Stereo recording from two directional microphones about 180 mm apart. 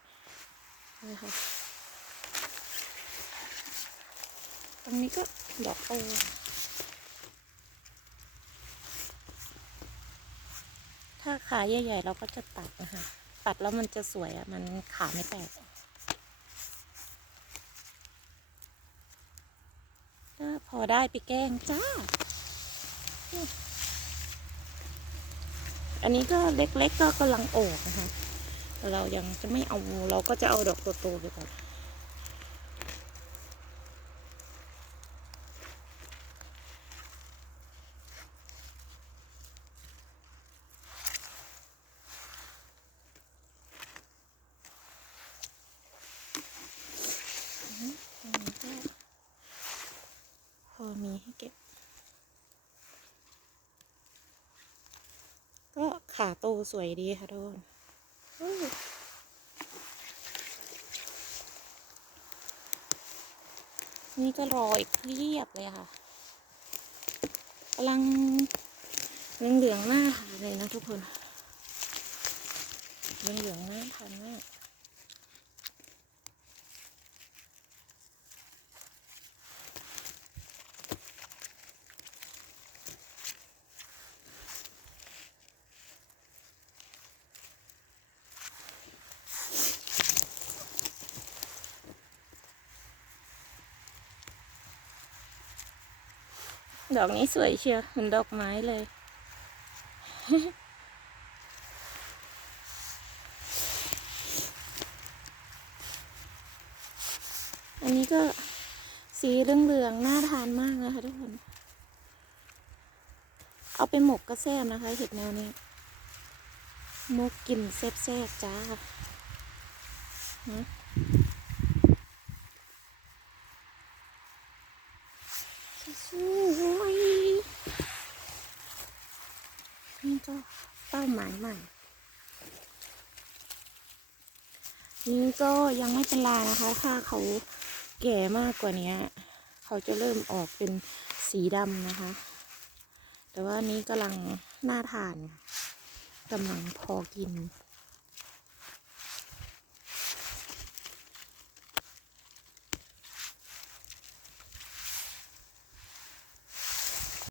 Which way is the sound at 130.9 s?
15° right (ahead or behind).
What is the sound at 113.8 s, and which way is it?
Speech, 25° right (ahead or behind).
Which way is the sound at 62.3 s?
80° left.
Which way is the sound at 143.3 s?
25° right (ahead or behind).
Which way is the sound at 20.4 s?
30° right (ahead or behind).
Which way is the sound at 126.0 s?
15° right (ahead or behind).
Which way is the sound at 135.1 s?
20° right (ahead or behind).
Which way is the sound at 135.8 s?
35° right (ahead or behind).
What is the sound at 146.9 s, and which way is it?
Speech, 20° right (ahead or behind).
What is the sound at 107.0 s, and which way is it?
Walk, 25° right (ahead or behind).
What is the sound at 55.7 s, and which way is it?
Speech, 35° right (ahead or behind).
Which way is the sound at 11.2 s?
25° right (ahead or behind).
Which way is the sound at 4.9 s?
50° right (ahead or behind).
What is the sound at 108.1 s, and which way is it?
Speech, 25° right (ahead or behind).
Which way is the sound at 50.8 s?
35° right (ahead or behind).